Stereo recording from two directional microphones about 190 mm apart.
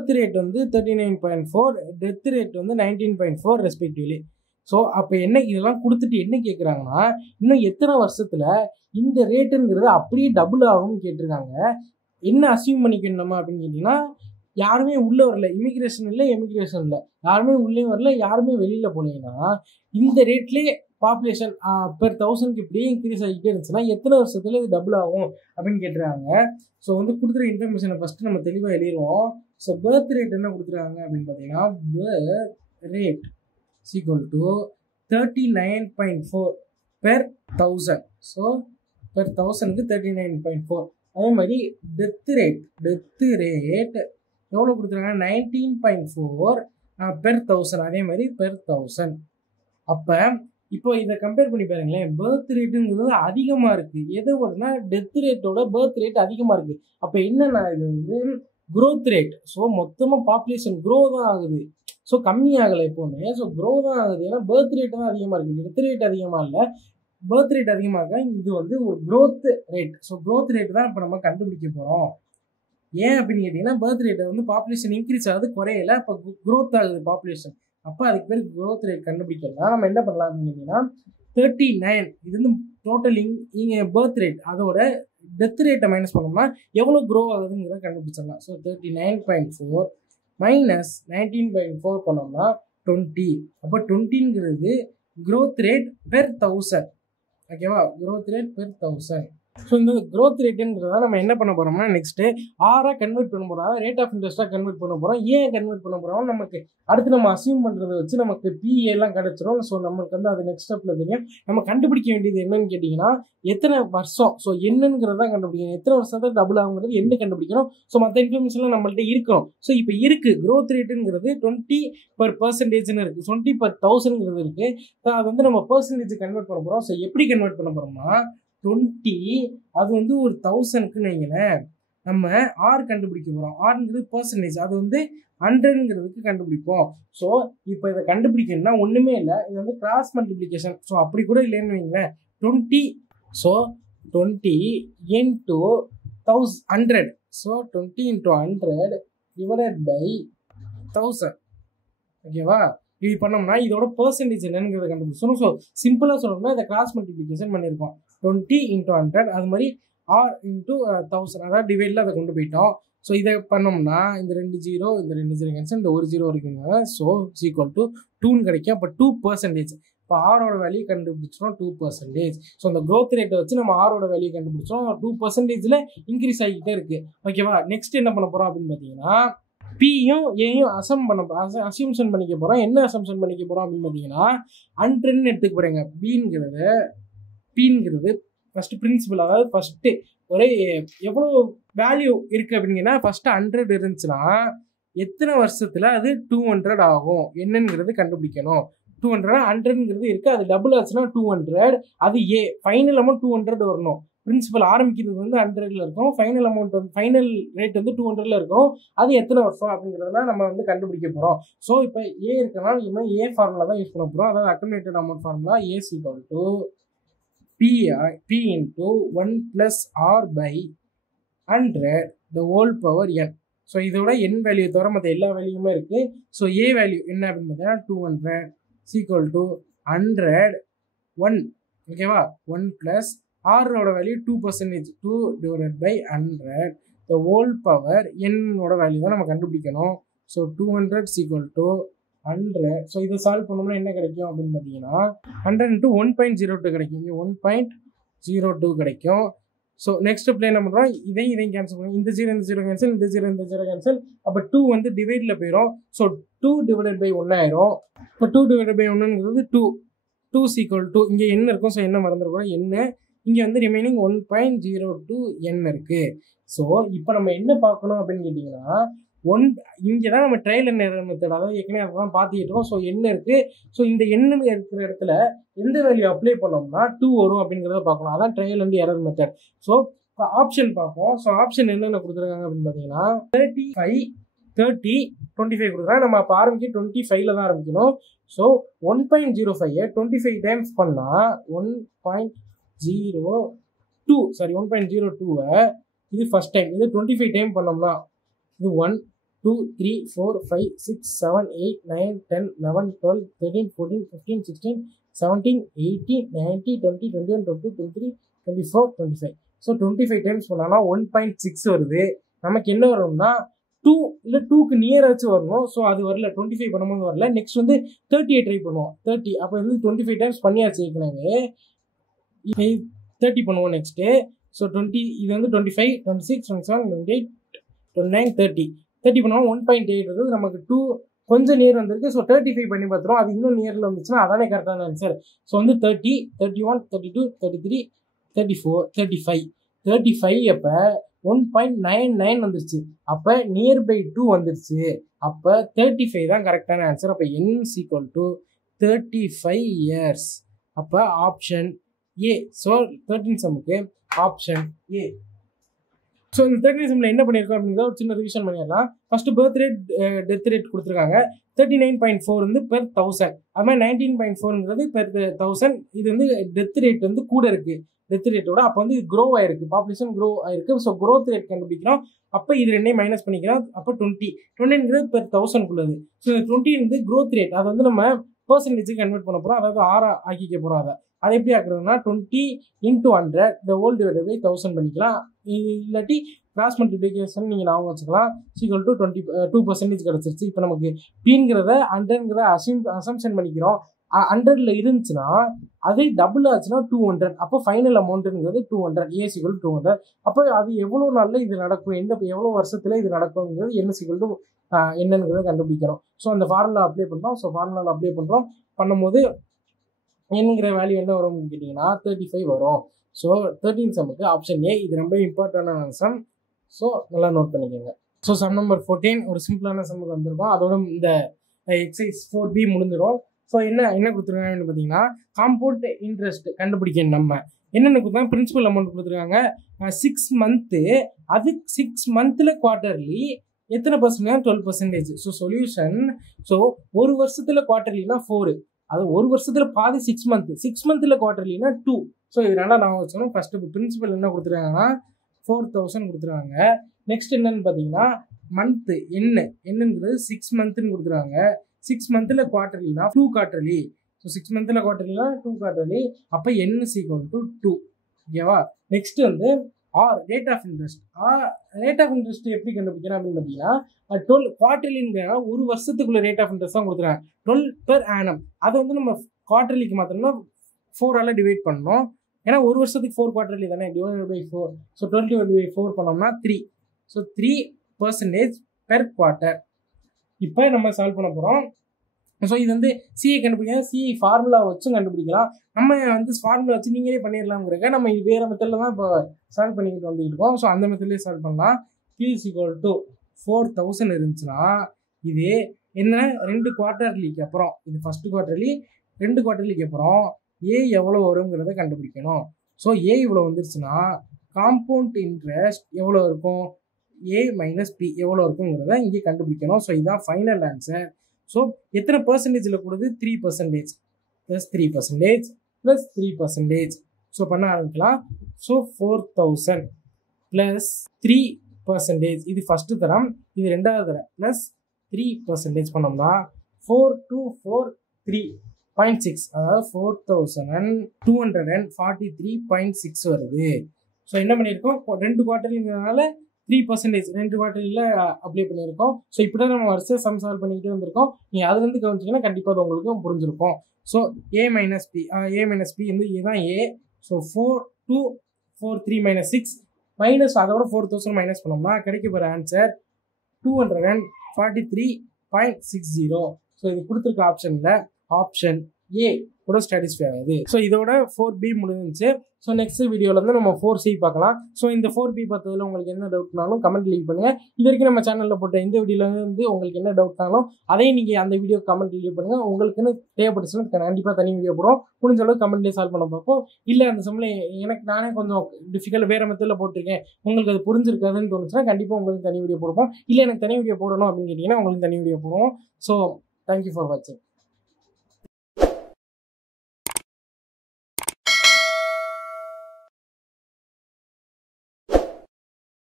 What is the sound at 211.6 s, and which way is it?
Speech, 50° right (ahead or behind).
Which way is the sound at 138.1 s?
45° right (ahead or behind).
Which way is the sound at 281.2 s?
50° right (ahead or behind).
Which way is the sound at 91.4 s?
30° right (ahead or behind).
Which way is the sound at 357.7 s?
30° right (ahead or behind).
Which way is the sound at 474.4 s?
20° right (ahead or behind).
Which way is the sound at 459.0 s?
35° right (ahead or behind).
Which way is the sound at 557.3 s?
45° right (ahead or behind).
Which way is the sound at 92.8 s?
55° right (ahead or behind).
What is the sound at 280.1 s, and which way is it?
Speech, 25° right (ahead or behind).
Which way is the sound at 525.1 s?
40° right (ahead or behind).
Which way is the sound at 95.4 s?
55° right (ahead or behind).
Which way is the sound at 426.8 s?
40° right (ahead or behind).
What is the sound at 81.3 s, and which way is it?
Speech, 45° right (ahead or behind).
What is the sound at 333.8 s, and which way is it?
A woman's voice, 15° right (ahead or behind).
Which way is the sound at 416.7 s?
30° right (ahead or behind).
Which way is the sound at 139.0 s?
25° right (ahead or behind).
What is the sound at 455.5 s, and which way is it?
Speech, 15° right (ahead or behind).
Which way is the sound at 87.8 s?
55° right (ahead or behind).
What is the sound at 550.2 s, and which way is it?
Speech, 20° right (ahead or behind).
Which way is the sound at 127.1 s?
45° right (ahead or behind).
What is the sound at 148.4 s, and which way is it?
Speech, 30° right (ahead or behind).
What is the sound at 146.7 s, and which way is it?
Speech, 55° right (ahead or behind).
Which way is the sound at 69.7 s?
30° right (ahead or behind).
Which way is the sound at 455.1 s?
25° right (ahead or behind).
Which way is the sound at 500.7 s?
50° right (ahead or behind).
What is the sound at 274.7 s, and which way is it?
Speech, 25° right (ahead or behind).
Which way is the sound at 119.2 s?
30° right (ahead or behind).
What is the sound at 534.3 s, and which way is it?
Speech, 40° right (ahead or behind).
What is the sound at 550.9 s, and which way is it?
Speech, 45° right (ahead or behind).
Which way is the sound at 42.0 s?
55° right (ahead or behind).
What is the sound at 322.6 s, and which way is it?
Speech, 35° right (ahead or behind).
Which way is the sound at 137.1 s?
20° right (ahead or behind).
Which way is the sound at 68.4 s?
20° right (ahead or behind).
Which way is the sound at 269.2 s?
45° right (ahead or behind).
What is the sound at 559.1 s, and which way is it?
Speech, 20° right (ahead or behind).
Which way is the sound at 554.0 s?
50° right (ahead or behind).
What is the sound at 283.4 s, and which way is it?
Speech, 55° right (ahead or behind).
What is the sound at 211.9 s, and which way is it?
Speech, 30° right (ahead or behind).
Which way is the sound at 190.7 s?
35° right (ahead or behind).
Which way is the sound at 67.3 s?
45° right (ahead or behind).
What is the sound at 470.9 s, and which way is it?
Speech, 55° right (ahead or behind).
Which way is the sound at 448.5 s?
60° right (ahead or behind).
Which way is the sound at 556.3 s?
25° right (ahead or behind).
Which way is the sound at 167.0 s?
55° right (ahead or behind).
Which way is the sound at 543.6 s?
45° right (ahead or behind).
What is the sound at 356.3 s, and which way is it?
Speech, 45° right (ahead or behind).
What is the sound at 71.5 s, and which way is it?
Speech, 55° right (ahead or behind).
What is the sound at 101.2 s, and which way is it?
Speech, 45° right (ahead or behind).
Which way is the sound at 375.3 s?
30° right (ahead or behind).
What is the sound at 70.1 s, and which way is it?
Speech, 55° right (ahead or behind).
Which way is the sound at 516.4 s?
50° right (ahead or behind).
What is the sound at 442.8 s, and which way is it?
Speech, 50° right (ahead or behind).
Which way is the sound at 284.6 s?
40° right (ahead or behind).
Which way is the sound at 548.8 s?
40° right (ahead or behind).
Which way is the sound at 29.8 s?
55° right (ahead or behind).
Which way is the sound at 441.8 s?
5° right (ahead or behind).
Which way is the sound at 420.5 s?
30° right (ahead or behind).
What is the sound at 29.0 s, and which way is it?
Speech, 30° right (ahead or behind).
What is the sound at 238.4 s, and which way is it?
Speech, 55° right (ahead or behind).